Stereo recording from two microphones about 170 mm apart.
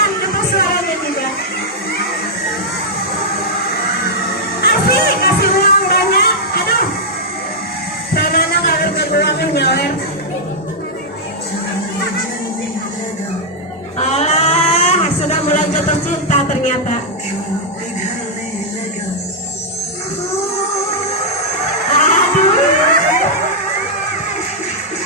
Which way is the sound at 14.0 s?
40° left (ahead or behind).